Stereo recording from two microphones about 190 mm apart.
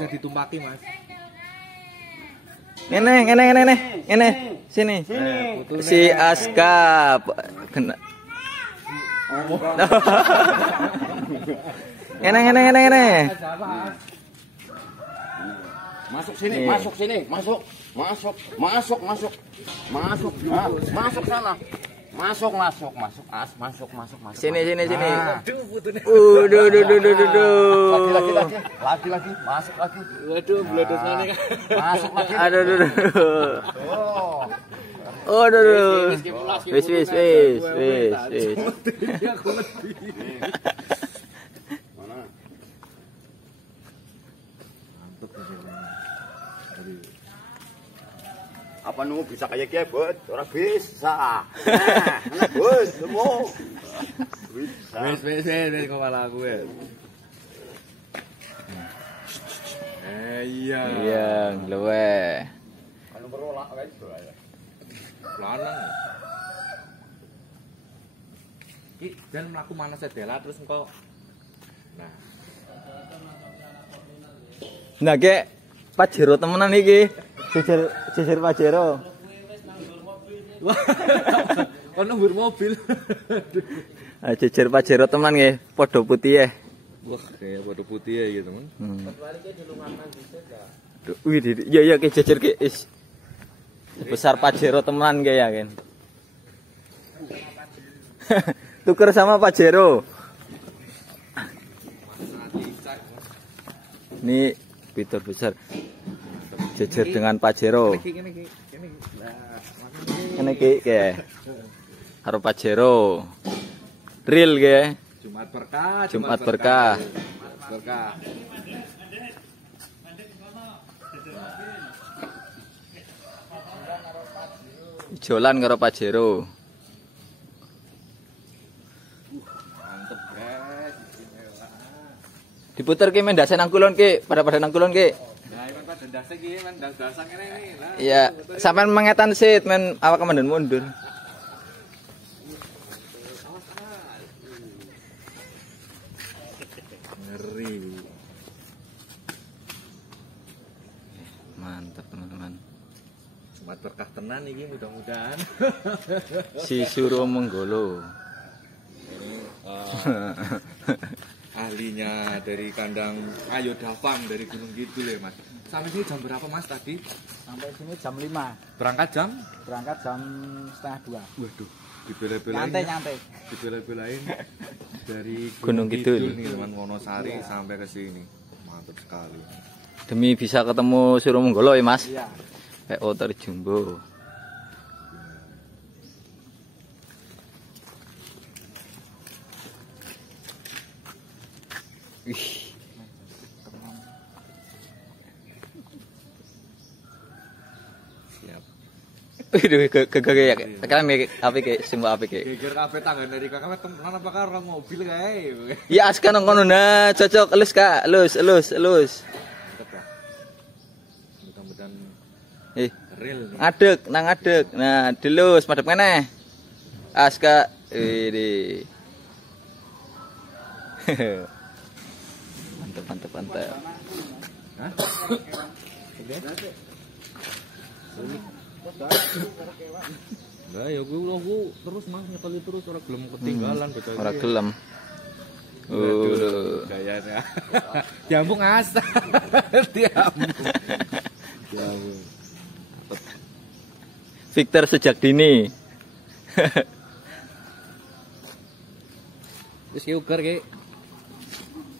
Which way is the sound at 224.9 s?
25° right (ahead or behind).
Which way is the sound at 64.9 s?
55° right (ahead or behind).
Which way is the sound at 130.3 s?
55° right (ahead or behind).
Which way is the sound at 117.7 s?
55° right (ahead or behind).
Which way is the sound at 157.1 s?
Centre (ahead or behind).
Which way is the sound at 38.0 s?
40° right (ahead or behind).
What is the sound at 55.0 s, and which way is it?
A man's voice, 45° right (ahead or behind).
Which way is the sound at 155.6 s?
60° right (ahead or behind).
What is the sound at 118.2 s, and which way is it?
Speech, 35° right (ahead or behind).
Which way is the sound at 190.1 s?
40° right (ahead or behind).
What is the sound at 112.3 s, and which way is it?
Speech, centre (ahead or behind).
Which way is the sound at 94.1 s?
Centre (ahead or behind).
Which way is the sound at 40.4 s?
5° right (ahead or behind).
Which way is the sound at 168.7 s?
65° right (ahead or behind).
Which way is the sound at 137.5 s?
5° left (ahead or behind).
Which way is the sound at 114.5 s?
5° left (ahead or behind).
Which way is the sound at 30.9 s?
20° right (ahead or behind).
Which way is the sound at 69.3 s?
65° right (ahead or behind).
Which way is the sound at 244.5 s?
5° right (ahead or behind).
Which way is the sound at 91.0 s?
10° right (ahead or behind).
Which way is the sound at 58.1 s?
55° right (ahead or behind).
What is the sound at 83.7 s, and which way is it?
Chuckle, centre (ahead or behind).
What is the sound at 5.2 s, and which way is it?
Speech, 50° right (ahead or behind).